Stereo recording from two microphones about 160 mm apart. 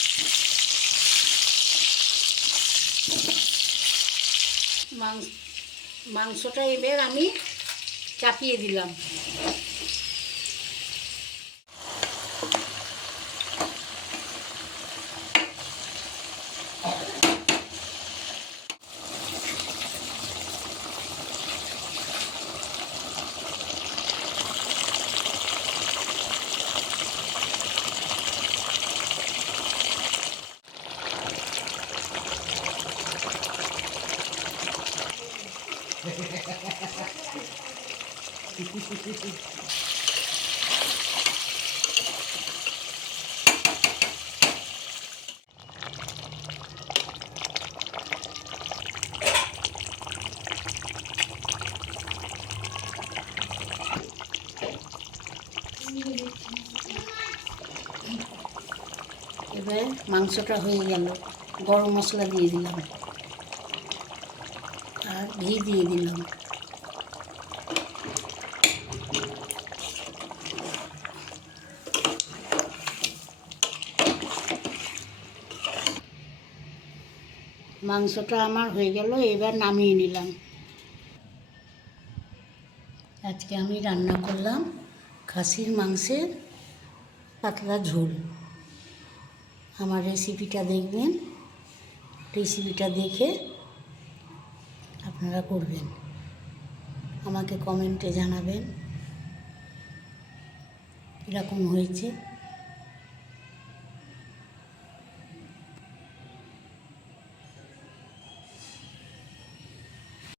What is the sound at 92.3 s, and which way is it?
A woman's voice, 20° right (ahead or behind).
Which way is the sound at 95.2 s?
20° right (ahead or behind).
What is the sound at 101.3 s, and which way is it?
A woman's voice, 5° right (ahead or behind).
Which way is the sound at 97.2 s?
15° right (ahead or behind).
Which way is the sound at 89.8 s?
25° right (ahead or behind).